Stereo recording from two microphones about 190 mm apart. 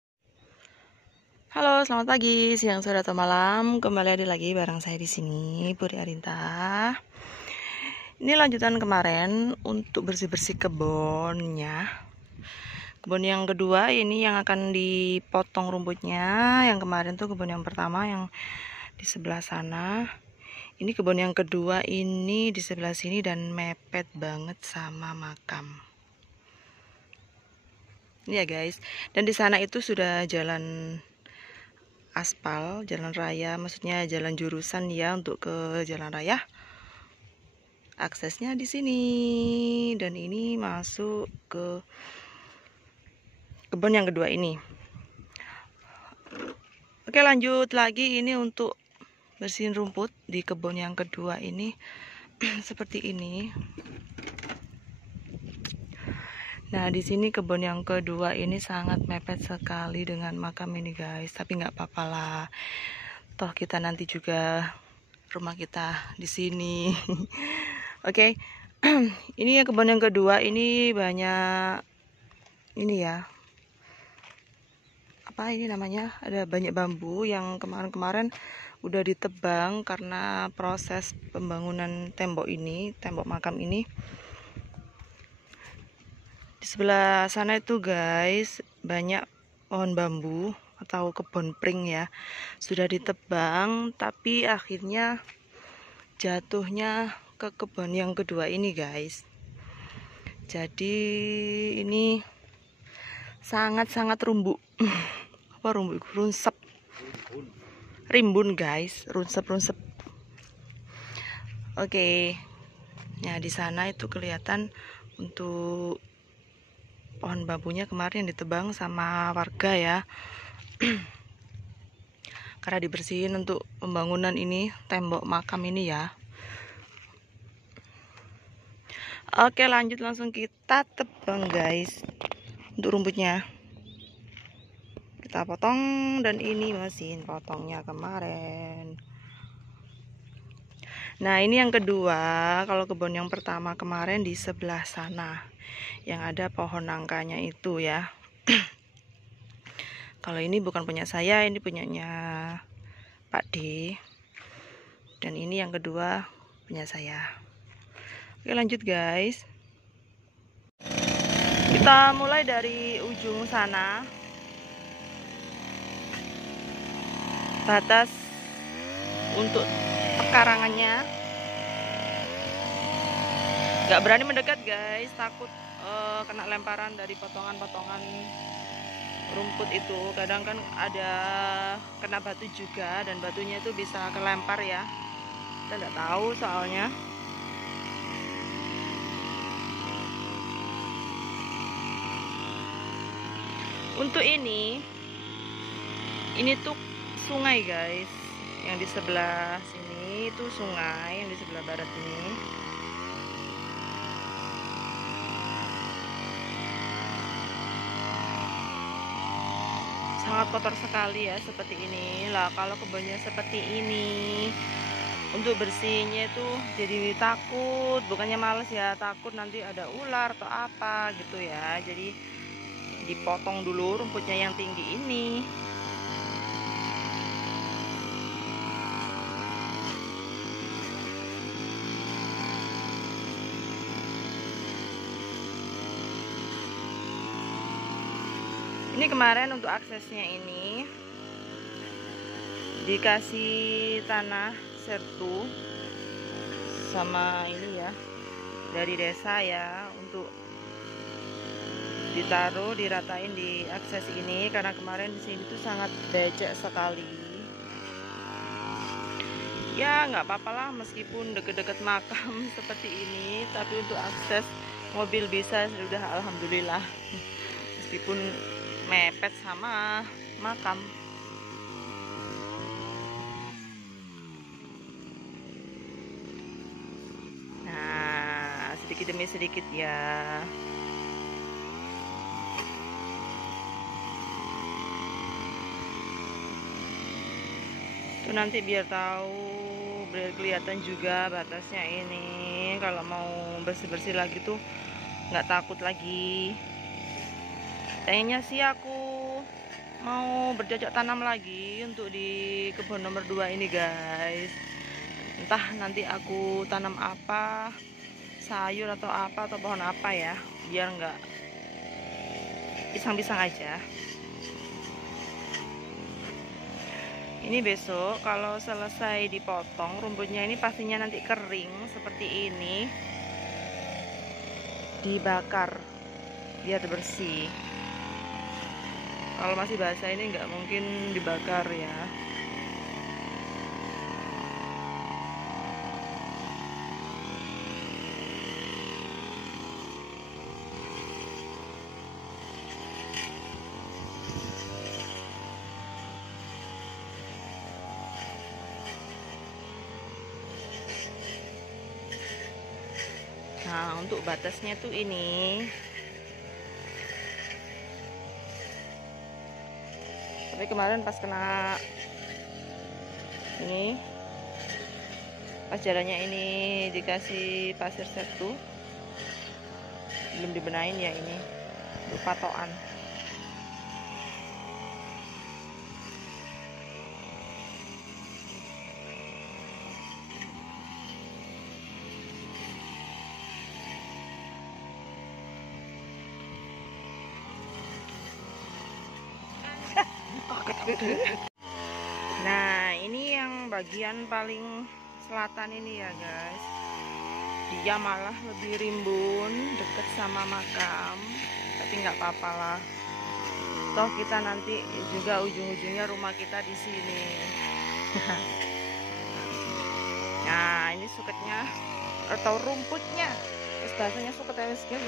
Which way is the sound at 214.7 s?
70° left (ahead or behind).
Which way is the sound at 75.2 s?
15° left (ahead or behind).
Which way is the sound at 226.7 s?
20° left (ahead or behind).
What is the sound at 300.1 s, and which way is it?
Speech, centre (ahead or behind).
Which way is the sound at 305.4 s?
Centre (ahead or behind).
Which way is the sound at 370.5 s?
10° left (ahead or behind).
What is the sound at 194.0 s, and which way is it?
Speech, 5° left (ahead or behind).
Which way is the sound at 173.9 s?
Centre (ahead or behind).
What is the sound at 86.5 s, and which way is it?
Speech, centre (ahead or behind).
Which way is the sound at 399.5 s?
60° left (ahead or behind).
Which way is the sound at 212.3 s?
Centre (ahead or behind).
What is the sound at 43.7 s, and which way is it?
Speech, centre (ahead or behind).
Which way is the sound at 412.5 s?
20° left (ahead or behind).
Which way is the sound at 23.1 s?
5° left (ahead or behind).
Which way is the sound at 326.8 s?
10° left (ahead or behind).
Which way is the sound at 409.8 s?
15° left (ahead or behind).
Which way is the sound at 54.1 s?
60° left (ahead or behind).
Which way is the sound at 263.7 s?
25° left (ahead or behind).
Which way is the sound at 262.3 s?
55° left (ahead or behind).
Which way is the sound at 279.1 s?
10° left (ahead or behind).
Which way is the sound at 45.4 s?
5° left (ahead or behind).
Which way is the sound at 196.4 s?
5° left (ahead or behind).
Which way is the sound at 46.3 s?
15° left (ahead or behind).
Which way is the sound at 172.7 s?
30° left (ahead or behind).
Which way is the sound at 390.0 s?
10° left (ahead or behind).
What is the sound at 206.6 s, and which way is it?
Vehicle, 5° left (ahead or behind).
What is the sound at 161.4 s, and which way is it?
Speech, 10° left (ahead or behind).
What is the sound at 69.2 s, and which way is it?
A man's voice, 20° left (ahead or behind).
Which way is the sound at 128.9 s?
5° left (ahead or behind).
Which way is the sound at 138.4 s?
15° right (ahead or behind).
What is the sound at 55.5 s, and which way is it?
Speech, 10° left (ahead or behind).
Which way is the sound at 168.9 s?
20° left (ahead or behind).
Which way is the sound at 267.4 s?
65° left (ahead or behind).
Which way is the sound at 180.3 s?
5° right (ahead or behind).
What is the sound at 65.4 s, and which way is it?
Speech, centre (ahead or behind).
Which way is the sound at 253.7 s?
10° left (ahead or behind).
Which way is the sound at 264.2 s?
10° left (ahead or behind).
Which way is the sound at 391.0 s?
5° right (ahead or behind).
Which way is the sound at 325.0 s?
20° left (ahead or behind).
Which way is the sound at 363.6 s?
25° left (ahead or behind).